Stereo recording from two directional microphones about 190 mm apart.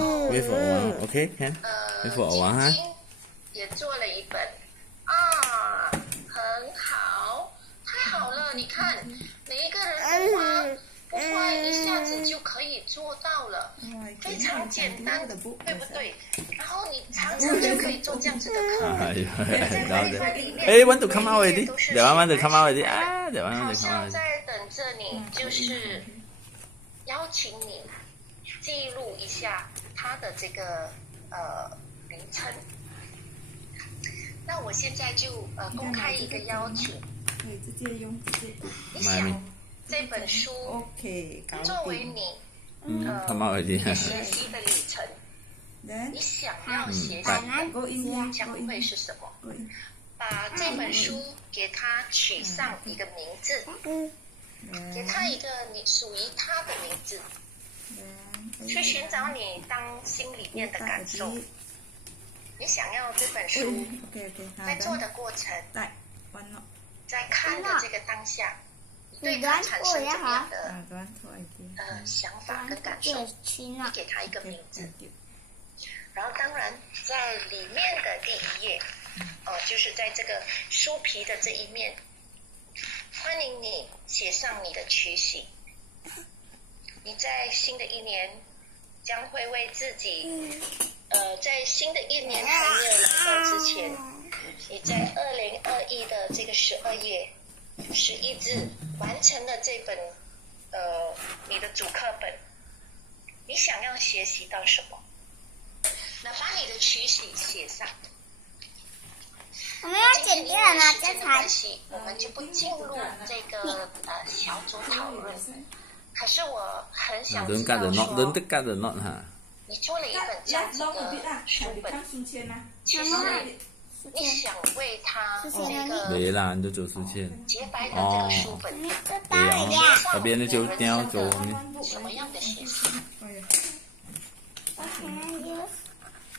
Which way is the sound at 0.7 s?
45° left (ahead or behind).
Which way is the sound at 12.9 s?
20° right (ahead or behind).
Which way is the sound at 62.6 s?
15° right (ahead or behind).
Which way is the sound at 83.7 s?
20° right (ahead or behind).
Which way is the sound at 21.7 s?
15° left (ahead or behind).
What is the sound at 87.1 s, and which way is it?
A woman's voice, 20° right (ahead or behind).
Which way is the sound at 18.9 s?
10° left (ahead or behind).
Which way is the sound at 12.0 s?
45° right (ahead or behind).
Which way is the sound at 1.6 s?
45° right (ahead or behind).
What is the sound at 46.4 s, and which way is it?
A woman's voice, 10° right (ahead or behind).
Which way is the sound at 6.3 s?
20° right (ahead or behind).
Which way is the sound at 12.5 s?
15° right (ahead or behind).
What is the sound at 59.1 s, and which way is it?
A woman's voice, 10° right (ahead or behind).